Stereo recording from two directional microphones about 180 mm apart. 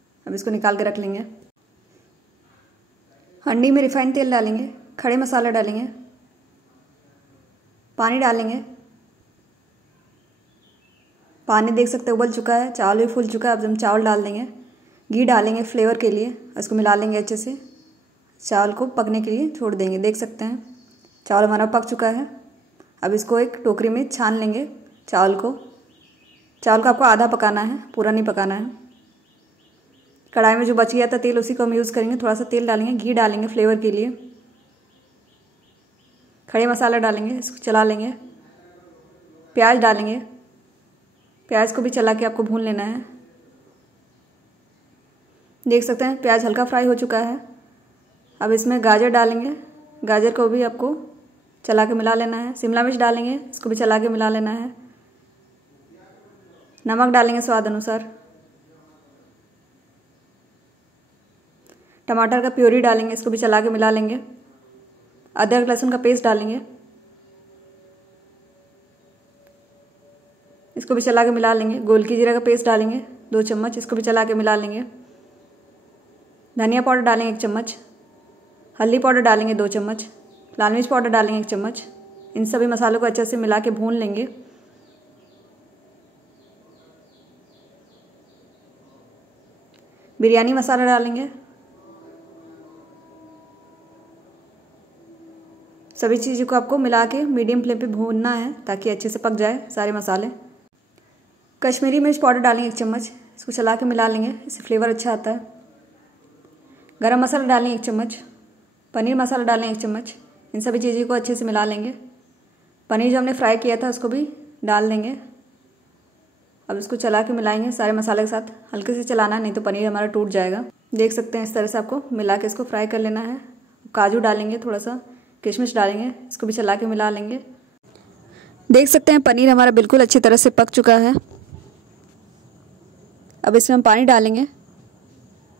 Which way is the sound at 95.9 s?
15° right (ahead or behind).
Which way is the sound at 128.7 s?
60° right (ahead or behind).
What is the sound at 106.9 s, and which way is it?
A woman's voice, 10° right (ahead or behind).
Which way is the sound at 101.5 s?
15° right (ahead or behind).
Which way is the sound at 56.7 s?
10° right (ahead or behind).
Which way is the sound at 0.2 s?
15° right (ahead or behind).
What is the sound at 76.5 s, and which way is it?
Speech, 10° right (ahead or behind).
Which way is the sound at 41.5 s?
10° right (ahead or behind).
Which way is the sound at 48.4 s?
10° right (ahead or behind).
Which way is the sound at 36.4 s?
10° right (ahead or behind).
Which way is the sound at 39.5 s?
10° right (ahead or behind).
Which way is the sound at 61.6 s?
10° right (ahead or behind).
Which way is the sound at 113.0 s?
10° right (ahead or behind).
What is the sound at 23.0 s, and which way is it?
A woman's voice, 15° right (ahead or behind).